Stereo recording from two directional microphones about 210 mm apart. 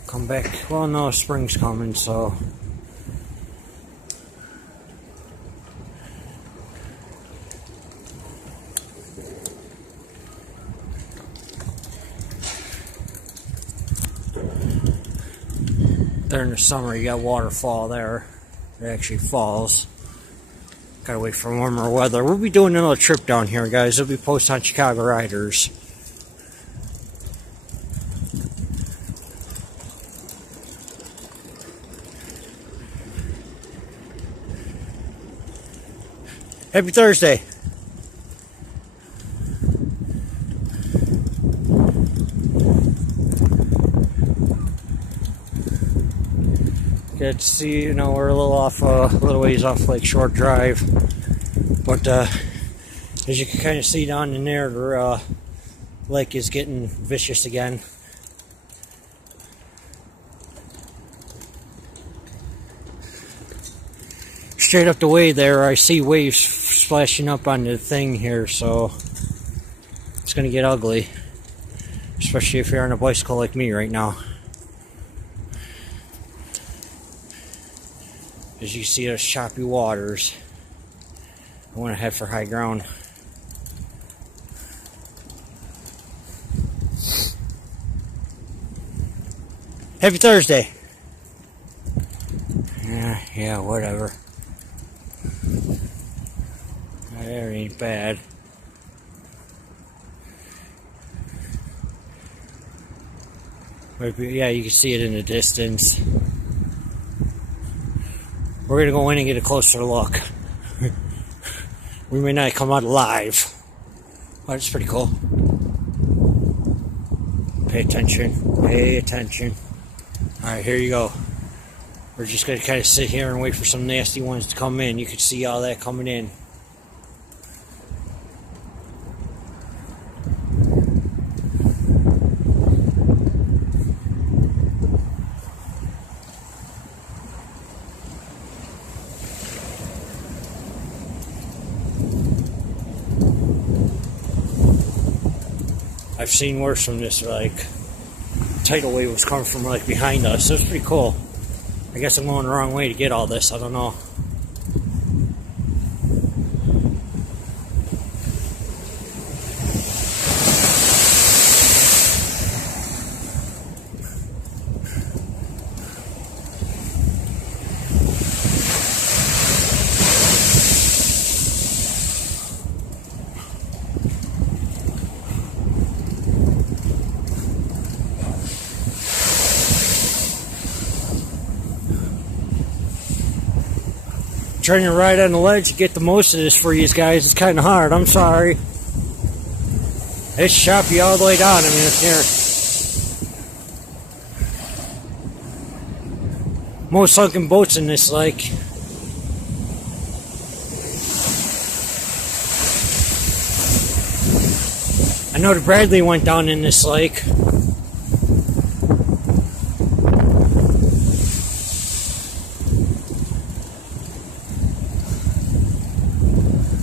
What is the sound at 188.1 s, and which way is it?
Speech, 15° right (ahead or behind).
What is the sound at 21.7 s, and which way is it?
Speech, centre (ahead or behind).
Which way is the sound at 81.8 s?
5° right (ahead or behind).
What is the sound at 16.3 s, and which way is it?
Speech, 5° right (ahead or behind).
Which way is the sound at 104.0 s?
5° right (ahead or behind).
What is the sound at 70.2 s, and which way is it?
Speech, 5° right (ahead or behind).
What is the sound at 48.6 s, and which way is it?
Speech, 10° left (ahead or behind).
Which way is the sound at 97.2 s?
5° right (ahead or behind).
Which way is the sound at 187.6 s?
10° left (ahead or behind).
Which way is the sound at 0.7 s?
10° right (ahead or behind).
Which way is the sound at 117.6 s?
10° right (ahead or behind).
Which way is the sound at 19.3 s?
10° left (ahead or behind).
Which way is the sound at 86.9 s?
20° right (ahead or behind).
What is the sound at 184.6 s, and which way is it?
Speech, 5° left (ahead or behind).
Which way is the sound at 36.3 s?
Centre (ahead or behind).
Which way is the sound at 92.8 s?
15° right (ahead or behind).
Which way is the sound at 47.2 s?
5° right (ahead or behind).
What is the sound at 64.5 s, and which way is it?
Speech, 10° right (ahead or behind).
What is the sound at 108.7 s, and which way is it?
Speech, 5° right (ahead or behind).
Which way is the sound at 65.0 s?
5° right (ahead or behind).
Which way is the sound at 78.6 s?
Centre (ahead or behind).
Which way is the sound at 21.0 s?
Centre (ahead or behind).